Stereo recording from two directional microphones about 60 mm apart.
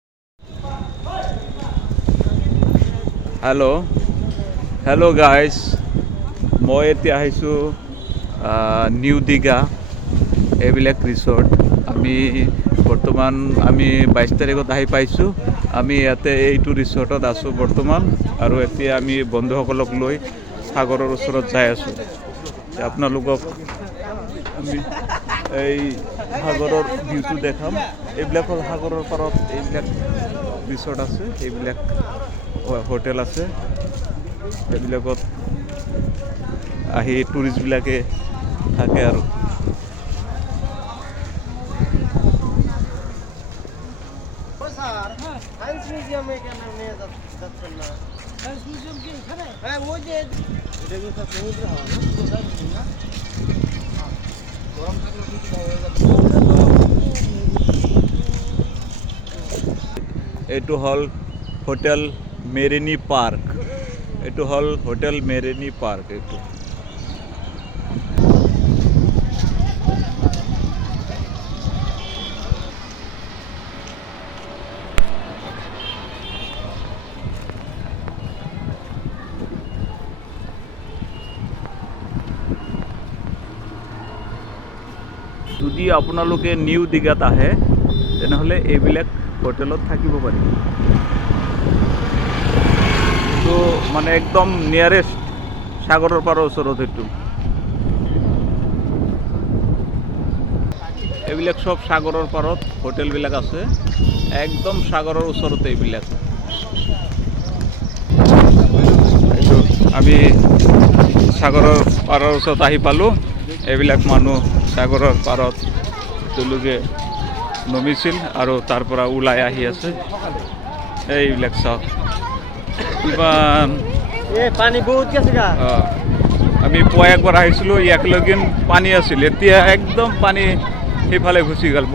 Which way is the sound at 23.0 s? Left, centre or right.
Left.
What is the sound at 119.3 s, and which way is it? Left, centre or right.
Speech, centre.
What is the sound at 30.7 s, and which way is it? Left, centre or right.
Speech, right.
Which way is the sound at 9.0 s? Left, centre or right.
Centre.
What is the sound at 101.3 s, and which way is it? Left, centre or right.
Speech, centre.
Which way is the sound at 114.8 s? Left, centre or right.
Centre.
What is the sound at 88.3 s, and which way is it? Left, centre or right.
Speech, right.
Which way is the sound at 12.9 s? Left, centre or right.
Right.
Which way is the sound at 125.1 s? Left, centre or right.
Left.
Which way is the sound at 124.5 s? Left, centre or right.
Centre.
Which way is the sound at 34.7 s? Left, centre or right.
Centre.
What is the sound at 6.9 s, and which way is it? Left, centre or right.
Speech, right.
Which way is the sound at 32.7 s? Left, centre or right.
Right.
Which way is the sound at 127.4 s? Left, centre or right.
Centre.